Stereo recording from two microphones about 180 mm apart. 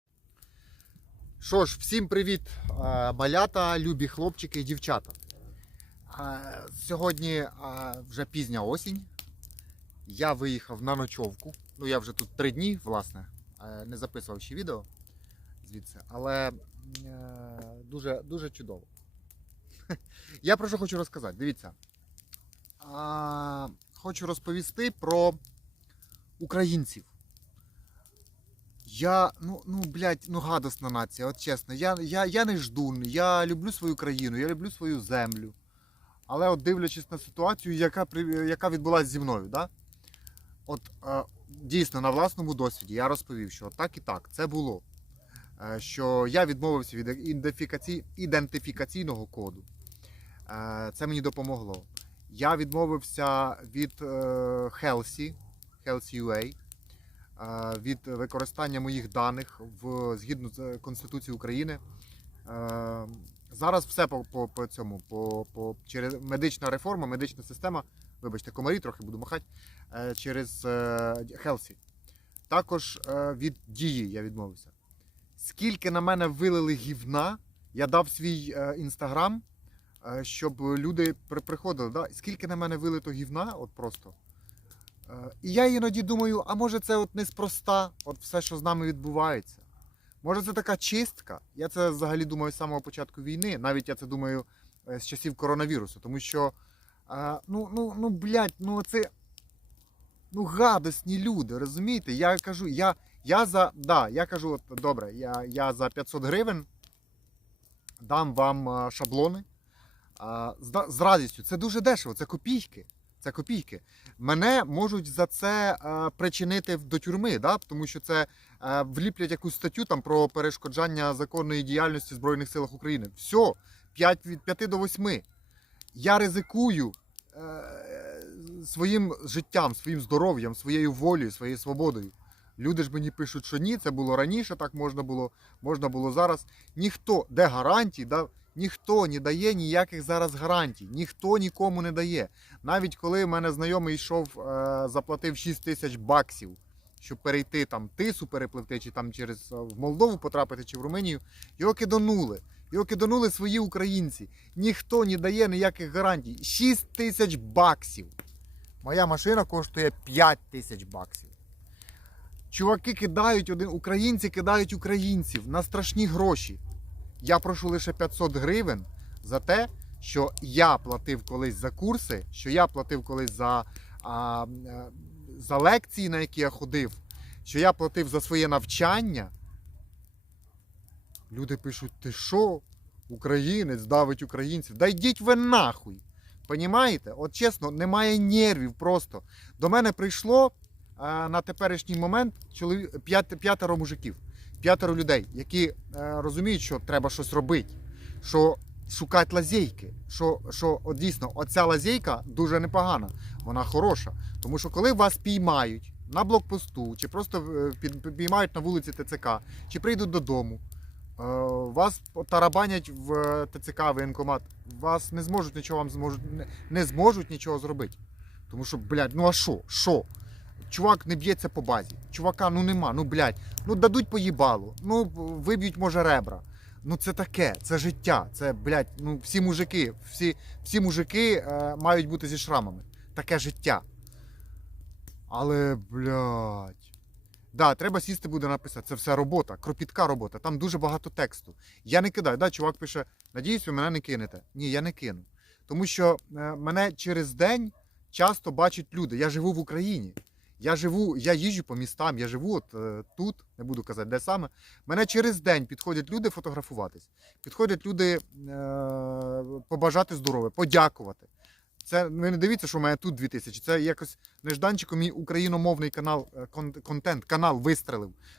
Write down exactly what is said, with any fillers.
Що ж, всім привіт, малята, любі хлопчики і дівчата. Сьогодні вже пізня осінь. Я виїхав на ночовку. Ну, я вже тут три дні, власне, не записував ще відео звідси, але дуже, дуже чудово. Я про що хочу розказати. Дивіться, хочу розповісти про українців. Я, ну, ну, блядь, ну гадосна нація, от чесно, я, я, я не ждун, я люблю свою країну, я люблю свою землю. Але от дивлячись на ситуацію, яка, яка відбулася зі мною, да? От е, дійсно на власному досвіді я розповів, що так і так, це було. Е, що я відмовився від ідентифікаці... ідентифікаційного коду. Е, це мені допомогло. Я відмовився від е, Хелсі, Хелсі ю ей. Від використання моїх даних в, згідно з Конституцією України. Зараз все по, по, по цьому, по, по, через медична реформа, медична система, вибачте, комарі трохи буду махати, через Хелсі. Також від Дії я відмовився. Скільки на мене вилили гівна, я дав свій інстаграм, щоб люди приходили. Да? Скільки на мене вилито гівна, от просто. І я іноді думаю, а може це от неспроста, от все, що з нами відбувається. Може це така чистка? Я це взагалі думаю з самого початку війни, навіть я це думаю з часів коронавірусу, тому що, ну, ну, ну, блядь, ну це, ну, гадосні люди, розумієте? Я кажу, я, я за, да, я кажу, от, добре, я, я за п'ятсот гривень дам вам шаблони, з, з радістю, це дуже дешево, це копійки. Це копійки. Мене можуть за це е, причинити до тюрми, да? Тому що це е, вліплять якусь статтю там, про перешкоджання законної діяльності в Збройних силах України. Все, п'ять, від п'яти до восьми. Я ризикую е, своїм життям, своїм здоров'ям, своєю волею, своєю свободою. Люди ж мені пишуть, що ні, це було раніше, так можна було, можна було зараз. Ніхто, де гарантії, да? Ніхто не дає ніяких зараз гарантій, ніхто нікому не дає. Навіть коли в мене знайомий йшов, заплатив шість тисяч баксів, щоб перейти там Тису перепливти, чи там через в Молдову потрапити, чи в Румунію, його киданули. Його киданули свої українці. Ніхто не дає ніяких гарантій. шість тисяч баксів. Моя машина коштує п'ять тисяч баксів. Чуваки кидають, один, українці кидають українців на страшні гроші. Я прошу лише п'ятсот гривень за те, що я платив колись за курси, що я платив колись за, а, за лекції, на які я ходив, що я платив за своє навчання. Люди пишуть, ти що? Українець давить українців. Да йдіть ви нахуй. Понімаєте? От чесно, немає нервів просто. До мене прийшло а, на теперішній момент чоловік, п'ят, п'ятеро мужиків. П'ятеро людей, які е, розуміють, що треба щось робити, що шукають лазейки, що, що от дійсно оця лазейка дуже непогана, вона хороша. Тому що коли вас піймають на блокпосту, чи просто піймають на вулиці Те Це Ка, чи прийдуть додому, е, вас тарабанять в Те Це Ка, воєнкомат, вас не зможуть нічого вам зможуть, не, не зможуть нічого зробити. Тому що, блядь, ну а що? Що? Чувак не б'ється по базі. Чувака, ну нема, ну блядь, ну дадуть поїбалу, ну виб'ють, може, ребра. Ну це таке, це життя, це, блядь, ну всі мужики, всі, всі мужики е, мають бути зі шрамами. Таке життя. Але, блядь. Да, треба сісти буде написати, це все робота, кропітка робота, там дуже багато тексту. Я не кидаю, да, чувак пише, надіюсь, ви мене не кинете. Ні, я не кину. Тому що е, мене через день часто бачать люди, я живу в Україні. Я живу, я їжджу по містам, я живу от е, тут, не буду казати, де саме. Мене через день підходять люди фотографуватись, підходять люди е, побажати здоров'я, подякувати. Це, ви не дивіться, що в мене тут дві тисячі, це якось нежданчиком мій україномовний канал, контент, канал вистрелив.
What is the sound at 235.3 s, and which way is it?
A man's voice, 5° left (ahead or behind).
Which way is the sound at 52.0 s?
25° left (ahead or behind).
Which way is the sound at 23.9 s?
Centre (ahead or behind).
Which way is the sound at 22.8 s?
5° left (ahead or behind).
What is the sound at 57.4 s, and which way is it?
Speech, 5° left (ahead or behind).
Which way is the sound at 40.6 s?
Centre (ahead or behind).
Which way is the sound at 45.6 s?
Centre (ahead or behind).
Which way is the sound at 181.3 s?
5° left (ahead or behind).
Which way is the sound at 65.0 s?
25° left (ahead or behind).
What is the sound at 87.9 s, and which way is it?
Speech, 25° left (ahead or behind).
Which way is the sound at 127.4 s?
5° left (ahead or behind).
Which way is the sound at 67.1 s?
5° left (ahead or behind).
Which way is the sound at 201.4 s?
Centre (ahead or behind).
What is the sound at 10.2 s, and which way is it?
Speech, centre (ahead or behind).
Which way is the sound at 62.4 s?
5° left (ahead or behind).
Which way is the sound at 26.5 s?
Centre (ahead or behind).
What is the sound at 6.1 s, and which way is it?
Speech, 5° left (ahead or behind).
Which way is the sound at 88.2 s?
5° left (ahead or behind).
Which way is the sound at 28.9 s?
Centre (ahead or behind).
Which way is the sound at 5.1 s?
65° left (ahead or behind).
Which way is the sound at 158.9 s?
20° left (ahead or behind).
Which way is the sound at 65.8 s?
Centre (ahead or behind).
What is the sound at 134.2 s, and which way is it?
Speech, 5° left (ahead or behind).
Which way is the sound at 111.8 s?
Centre (ahead or behind).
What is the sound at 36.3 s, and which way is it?
Speech, 5° left (ahead or behind).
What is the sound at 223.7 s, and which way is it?
Speech, centre (ahead or behind).